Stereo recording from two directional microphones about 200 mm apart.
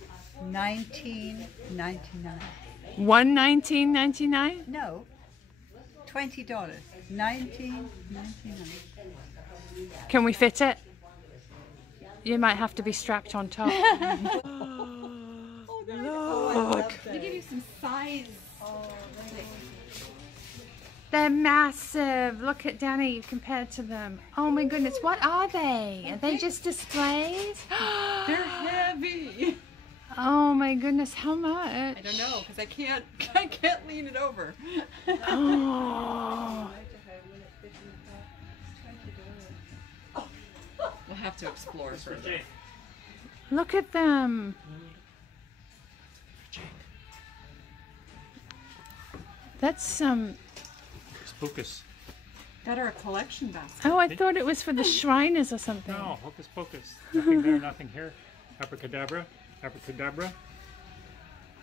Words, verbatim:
nineteen ninety-nine. One nineteen ninety-nine? No, twenty dollars. Nineteen ninety-nine. Can we fit it? You might have to be strapped on top. Oh, look! They give you some size. Oh, they're massive. Look at Danny compared to them. Oh my goodness, what are they? Are they just displays? They're heavy. Oh my goodness, how much? I don't know, because I can't, I can't lean it over. Oh. We'll have to explore further. Look at them. That's some. Um, Hocus. That are a collection basket. Oh, I thought it was for the Shriners or something. No, Hocus Pocus. Nothing there, nothing here. Abracadabra, abracadabra.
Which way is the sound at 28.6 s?
55° right (ahead or behind).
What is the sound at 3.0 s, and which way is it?
A woman's voice, 5° right (ahead or behind).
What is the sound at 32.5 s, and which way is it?
Speech, 60° right (ahead or behind).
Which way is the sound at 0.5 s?
5° left (ahead or behind).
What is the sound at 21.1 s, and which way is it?
A woman's voice, 5° right (ahead or behind).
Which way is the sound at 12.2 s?
5° right (ahead or behind).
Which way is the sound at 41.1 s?
55° right (ahead or behind).